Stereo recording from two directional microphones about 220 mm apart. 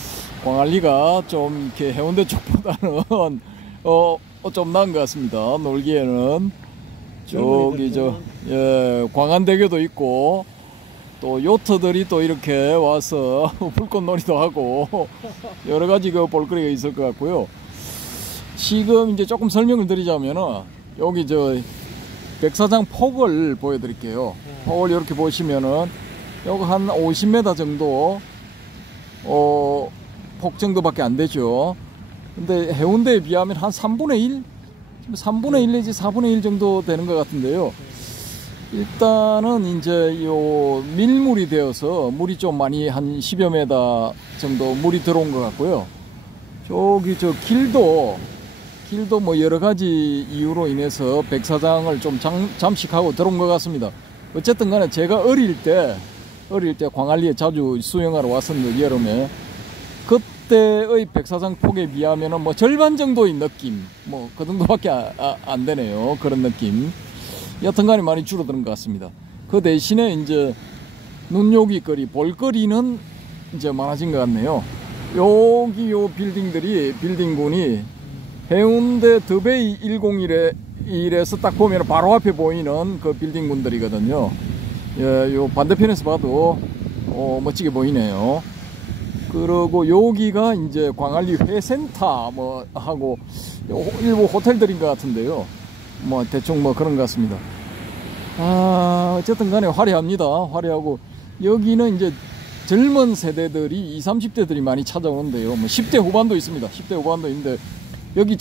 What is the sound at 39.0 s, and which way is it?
Speech, 15° right (ahead or behind).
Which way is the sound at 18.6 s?
25° right (ahead or behind).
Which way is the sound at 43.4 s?
20° right (ahead or behind).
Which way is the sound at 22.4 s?
20° right (ahead or behind).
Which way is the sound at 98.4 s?
15° right (ahead or behind).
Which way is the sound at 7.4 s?
35° right (ahead or behind).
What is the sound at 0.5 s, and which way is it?
Speech, 30° right (ahead or behind).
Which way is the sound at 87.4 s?
15° right (ahead or behind).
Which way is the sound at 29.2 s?
15° right (ahead or behind).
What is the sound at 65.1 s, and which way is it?
Speech, 20° right (ahead or behind).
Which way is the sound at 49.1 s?
20° right (ahead or behind).